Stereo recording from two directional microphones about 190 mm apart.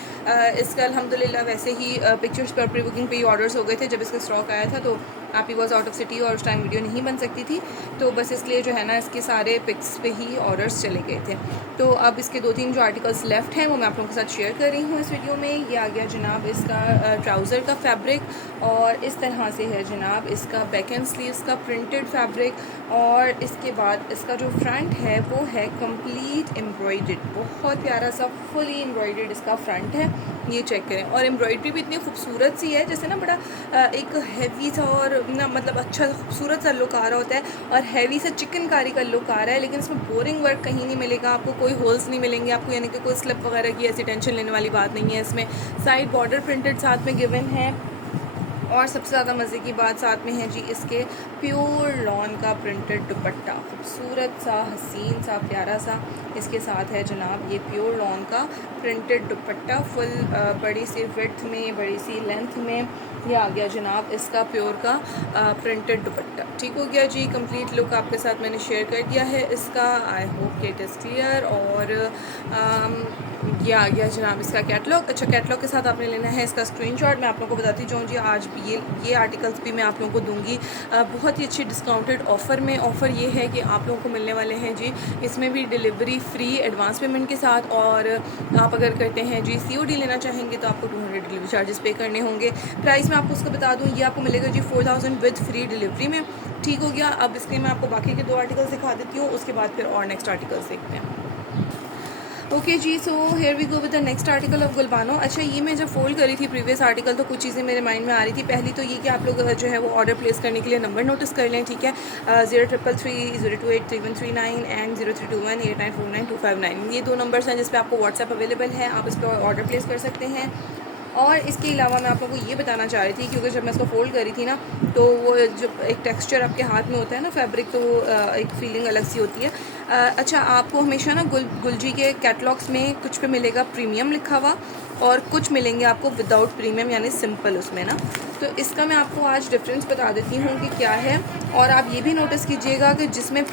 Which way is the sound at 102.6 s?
50° left (ahead or behind).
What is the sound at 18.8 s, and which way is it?
Speech, 45° left (ahead or behind).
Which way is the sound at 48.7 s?
55° left (ahead or behind).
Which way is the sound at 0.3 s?
55° left (ahead or behind).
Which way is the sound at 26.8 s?
55° left (ahead or behind).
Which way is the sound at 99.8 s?
60° left (ahead or behind).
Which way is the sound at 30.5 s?
55° left (ahead or behind).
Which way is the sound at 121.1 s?
50° left (ahead or behind).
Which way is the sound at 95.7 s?
65° left (ahead or behind).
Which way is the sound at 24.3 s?
50° left (ahead or behind).